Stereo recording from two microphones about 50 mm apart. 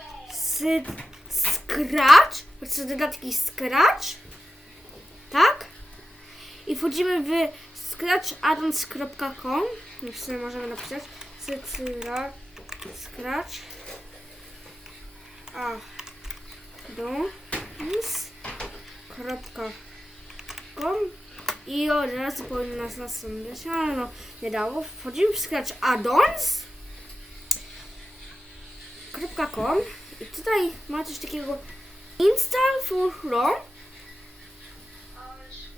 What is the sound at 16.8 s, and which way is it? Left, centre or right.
Speech, centre.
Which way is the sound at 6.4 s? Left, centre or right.
Centre.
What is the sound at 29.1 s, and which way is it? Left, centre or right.
Speech, centre.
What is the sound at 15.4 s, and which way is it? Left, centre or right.
Typing, centre.